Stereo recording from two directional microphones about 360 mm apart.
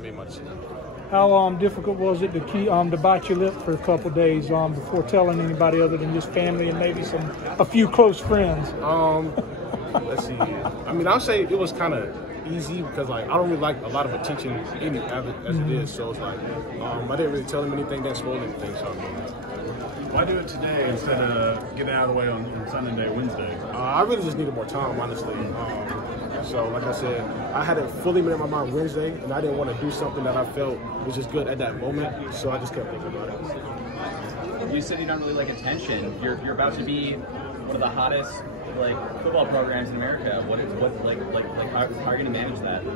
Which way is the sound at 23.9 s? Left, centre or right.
Centre.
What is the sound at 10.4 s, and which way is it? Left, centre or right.
Speech, centre.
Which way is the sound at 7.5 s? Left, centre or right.
Left.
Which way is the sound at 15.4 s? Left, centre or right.
Centre.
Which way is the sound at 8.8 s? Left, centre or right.
Centre.